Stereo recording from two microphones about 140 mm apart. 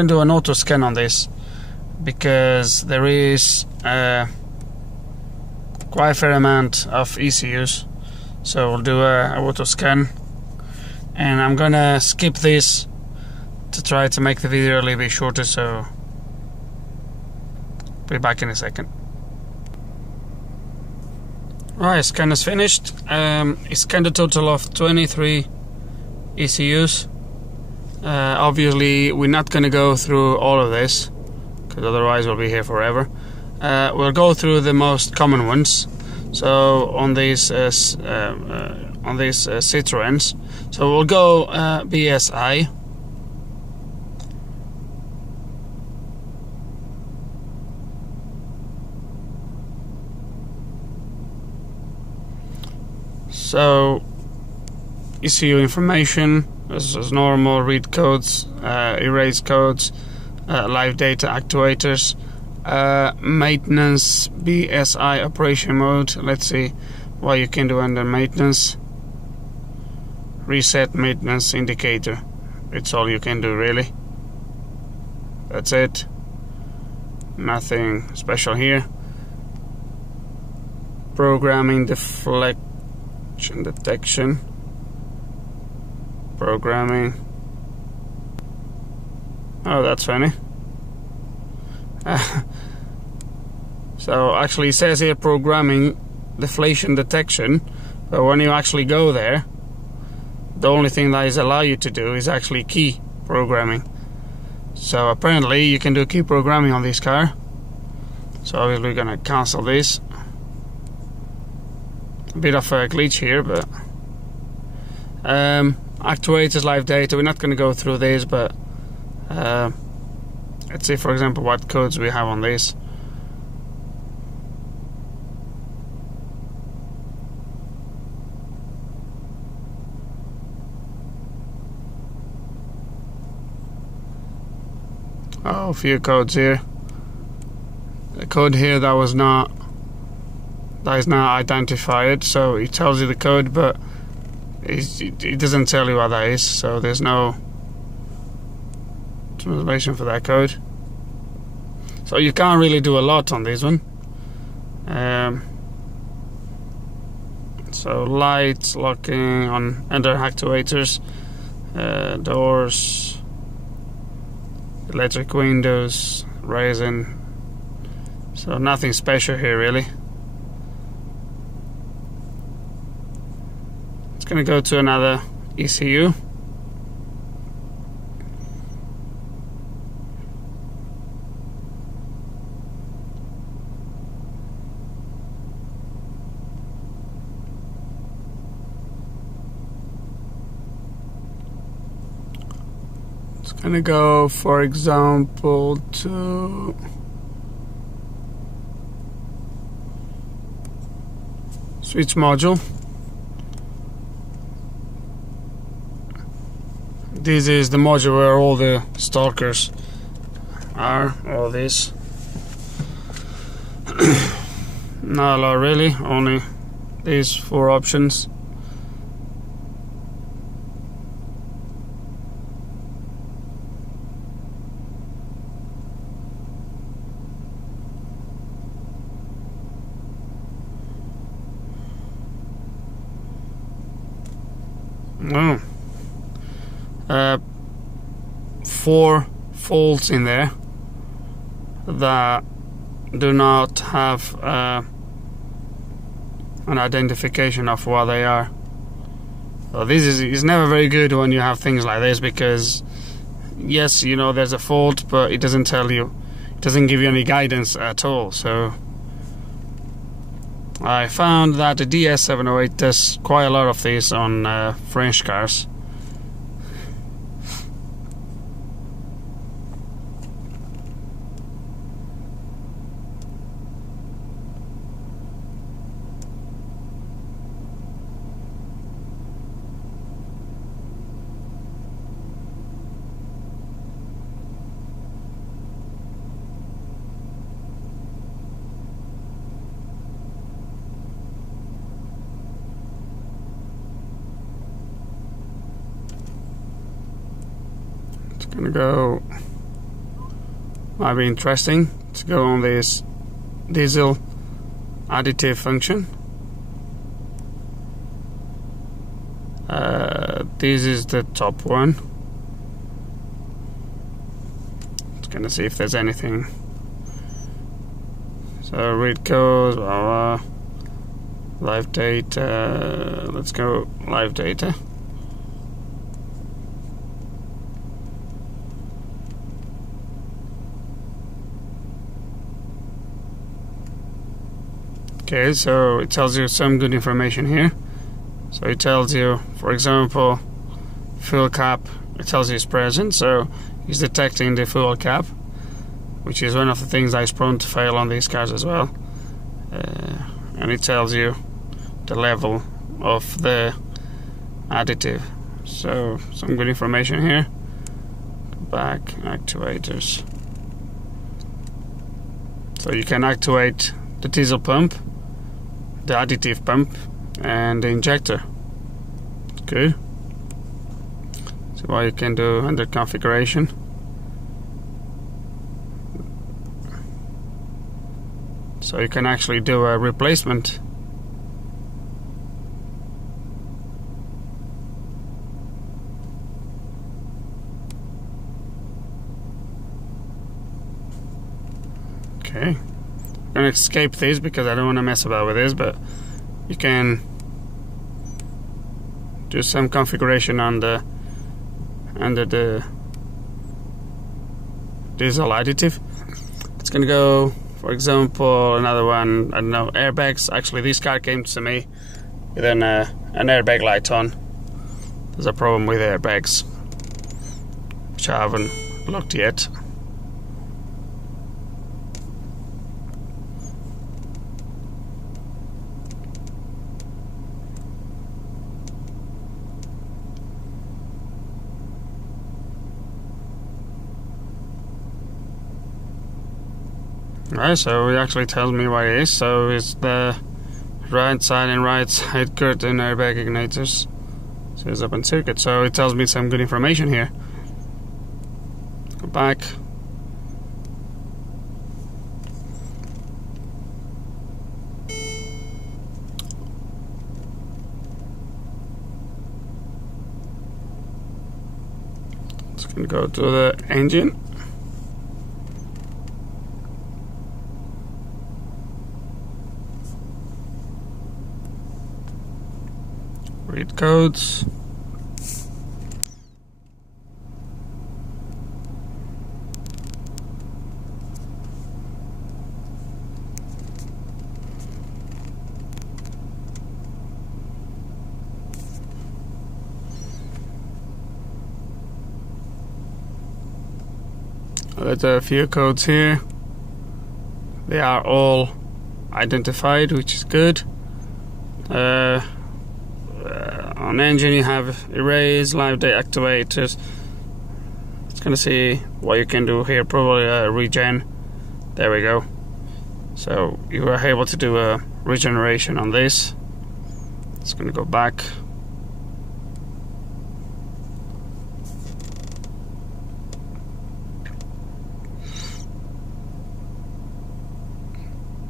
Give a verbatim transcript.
Do an auto scan on this because there is uh, quite a fair amount of E C Us, so we'll do a, a auto scan, and I'm gonna skip this to try to make the video a little bit shorter, so be back in a second. Right, scan is finished. Um, it scanned a total of twenty-three E C Us. Uh, obviously we're not going to go through all of this because otherwise we'll be here forever. Uh, we'll go through the most common ones. So on these uh, uh, uh, on these uh, Citroens, so we'll go uh, B S I, so E C U information as, as normal, read codes, uh, erase codes, uh, live data actuators, uh, maintenance, B S I operation mode. Let's see what you can do under maintenance. Reset maintenance indicator. It's all you can do really. That's it. Nothing special here. Programming deflection detection. Programming. Oh, that's funny. Uh, so actually it says here programming deflation detection, but when you actually go there, the only thing that is allow you to do is actually key programming. So apparently you can do key programming on this car. So obviously we're gonna cancel this. A bit of a glitch here, but um, actuators, live data, we're not going to go through this, but uh, let's see for example what codes we have on this. Oh, a few codes here. The code here that was not that is not identified, so it tells you the code, but it doesn't tell you what that is, so there's no translation for that code. So you can't really do a lot on this one. Um, so lights, locking on under actuators, uh, doors, electric windows, raising. So nothing special here really. Going to go to another E C U. It's going to go, for example, to switch module. This is the module where all the stalkers are, all this. Not a lot really, only these four options. Oh. Uh, four faults in there that do not have uh, an identification of what they are. So this is is never very good when you have things like this, because yes, you know there's a fault, but it doesn't tell you, it doesn't give you any guidance at all. So I found that the D S seven oh eight does quite a lot of this on uh, French cars. Gonna go, might be interesting to go on this diesel additive function. Uh, this is the top one. Just gonna see if there's anything. So read codes, blah, blah. Live data. Let's go live data. Okay, so it tells you some good information here. So it tells you, for example, fuel cap, it tells you it's present, so it's detecting the fuel cap, which is one of the things that is prone to fail on these cars as well. Uh, and it tells you the level of the additive. So some good information here. Back, actuators. So you can activate the diesel pump, the additive pump, and the injector. Good. So what you can do under configuration. So you can actually do a replacement. Okay. I'm gonna escape this because I don't want to mess about with this, but you can do some configuration on the under the diesel additive. It's gonna go, for example, another one, I don't know, airbags. Actually, this car came to me with an uh, an airbag light on. There's a problem with airbags, which I haven't looked yet. Right, so it actually tells me what it is. So it's the right side and right side curtain airbag ignitors. So it's open circuit. So it tells me some good information here. Go back. It's gonna go to the engine. Read codes. There's a few codes here. They are all identified, which is good. Uh, On engine you have erase, live data activators. It's gonna see what you can do here, probably a regen. There we go. So you are able to do a regeneration on this. It's gonna go back.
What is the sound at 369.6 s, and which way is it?
Speech, 10° right (ahead or behind).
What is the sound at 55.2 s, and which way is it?
Speech, 5° right (ahead or behind).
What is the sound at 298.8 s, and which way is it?
Speech, 15° right (ahead or behind).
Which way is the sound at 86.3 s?
15° right (ahead or behind).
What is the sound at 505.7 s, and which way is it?
Speech, 15° right (ahead or behind).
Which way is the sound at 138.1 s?
5° right (ahead or behind).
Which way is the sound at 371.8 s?
10° right (ahead or behind).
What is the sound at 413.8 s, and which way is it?
Speech, centre (ahead or behind).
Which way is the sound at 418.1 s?
5° right (ahead or behind).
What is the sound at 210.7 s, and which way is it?
Speech, 5° right (ahead or behind).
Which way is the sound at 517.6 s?
5° right (ahead or behind).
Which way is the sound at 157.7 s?
10° right (ahead or behind).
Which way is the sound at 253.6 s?
10° right (ahead or behind).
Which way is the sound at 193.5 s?
10° right (ahead or behind).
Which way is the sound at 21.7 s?
Centre (ahead or behind).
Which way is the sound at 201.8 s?
10° right (ahead or behind).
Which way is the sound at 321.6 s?
15° right (ahead or behind).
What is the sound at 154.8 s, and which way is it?
Speech, 5° right (ahead or behind).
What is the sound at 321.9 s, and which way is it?
Speech, 15° right (ahead or behind).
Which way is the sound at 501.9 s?
5° right (ahead or behind).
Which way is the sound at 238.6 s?
10° right (ahead or behind).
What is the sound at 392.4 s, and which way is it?
Speech, 10° right (ahead or behind).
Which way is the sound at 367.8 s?
10° right (ahead or behind).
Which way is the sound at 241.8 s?
10° right (ahead or behind).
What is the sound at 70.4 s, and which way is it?
Speech, 5° right (ahead or behind).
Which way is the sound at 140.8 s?
10° right (ahead or behind).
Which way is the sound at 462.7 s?
10° right (ahead or behind).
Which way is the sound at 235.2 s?
5° right (ahead or behind).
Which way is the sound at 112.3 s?
10° right (ahead or behind).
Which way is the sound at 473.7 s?
Centre (ahead or behind).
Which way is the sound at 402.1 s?
10° right (ahead or behind).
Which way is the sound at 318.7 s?
20° right (ahead or behind).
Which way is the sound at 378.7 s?
10° right (ahead or behind).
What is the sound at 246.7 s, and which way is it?
Speech, 15° right (ahead or behind).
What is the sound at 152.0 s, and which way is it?
Speech, 10° right (ahead or behind).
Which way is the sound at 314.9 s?
10° right (ahead or behind).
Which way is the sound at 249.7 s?
10° right (ahead or behind).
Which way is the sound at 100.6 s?
15° right (ahead or behind).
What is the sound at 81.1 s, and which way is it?
Speech, 20° right (ahead or behind).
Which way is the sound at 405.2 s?
10° right (ahead or behind).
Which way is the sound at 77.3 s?
5° right (ahead or behind).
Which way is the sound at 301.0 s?
15° right (ahead or behind).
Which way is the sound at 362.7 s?
10° right (ahead or behind).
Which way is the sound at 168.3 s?
10° right (ahead or behind).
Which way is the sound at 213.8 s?
5° right (ahead or behind).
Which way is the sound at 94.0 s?
15° right (ahead or behind).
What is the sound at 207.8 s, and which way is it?
Speech, 10° right (ahead or behind).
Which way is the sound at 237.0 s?
10° right (ahead or behind).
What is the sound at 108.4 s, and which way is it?
Speech, centre (ahead or behind).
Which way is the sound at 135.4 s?
Centre (ahead or behind).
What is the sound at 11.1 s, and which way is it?
Speech, 5° right (ahead or behind).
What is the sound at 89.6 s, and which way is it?
Speech, 10° right (ahead or behind).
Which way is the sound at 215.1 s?
10° right (ahead or behind).